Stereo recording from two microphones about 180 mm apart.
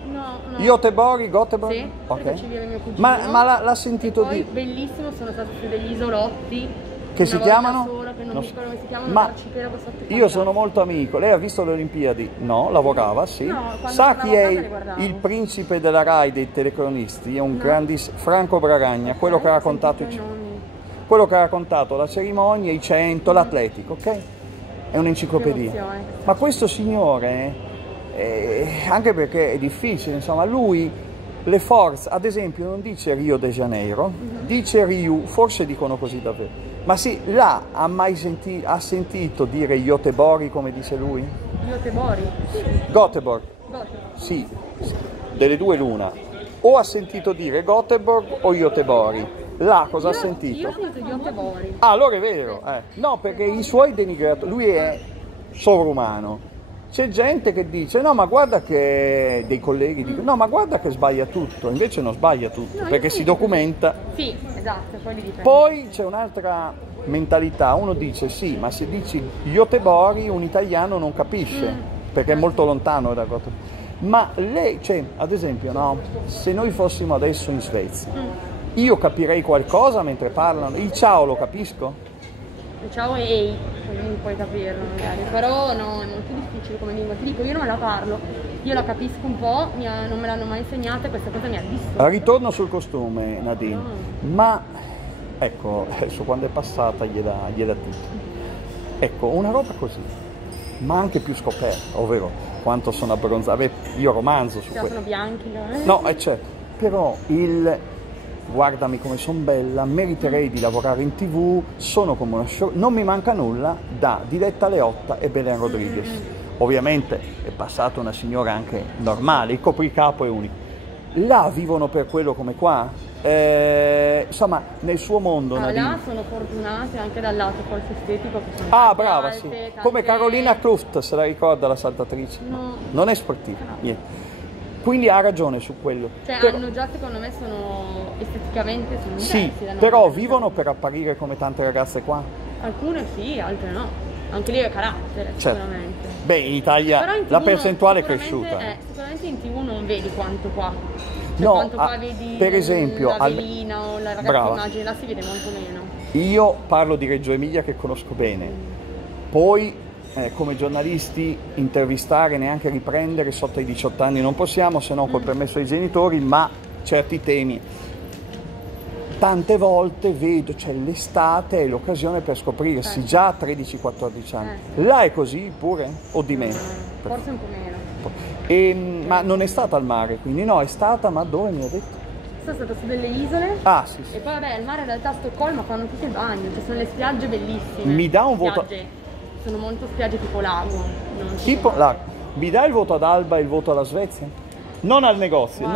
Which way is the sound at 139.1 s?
30° right (ahead or behind).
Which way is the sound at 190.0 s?
5° right (ahead or behind).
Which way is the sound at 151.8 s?
25° right (ahead or behind).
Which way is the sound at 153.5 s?
Centre (ahead or behind).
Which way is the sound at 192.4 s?
35° right (ahead or behind).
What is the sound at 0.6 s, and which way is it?
A man's voice, 25° right (ahead or behind).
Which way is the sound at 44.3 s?
25° right (ahead or behind).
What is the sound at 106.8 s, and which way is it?
Speech, 15° right (ahead or behind).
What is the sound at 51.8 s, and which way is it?
Speech, 30° right (ahead or behind).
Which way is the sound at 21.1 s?
30° right (ahead or behind).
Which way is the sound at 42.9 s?
25° right (ahead or behind).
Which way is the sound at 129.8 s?
30° right (ahead or behind).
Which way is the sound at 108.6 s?
30° right (ahead or behind).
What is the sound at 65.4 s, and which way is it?
Speech, 30° right (ahead or behind).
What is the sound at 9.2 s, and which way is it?
A man's voice, 30° right (ahead or behind).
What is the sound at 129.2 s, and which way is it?
Speech, 10° right (ahead or behind).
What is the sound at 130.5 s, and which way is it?
Speech, 30° right (ahead or behind).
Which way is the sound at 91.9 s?
30° right (ahead or behind).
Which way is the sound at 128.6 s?
30° right (ahead or behind).